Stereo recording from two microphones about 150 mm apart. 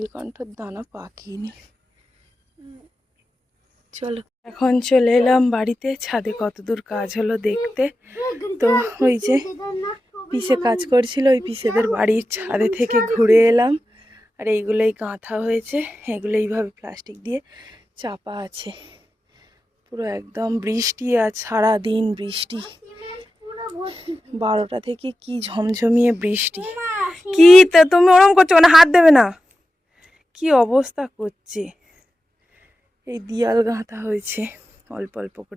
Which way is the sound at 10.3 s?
30° right (ahead or behind).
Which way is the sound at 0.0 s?
10° right (ahead or behind).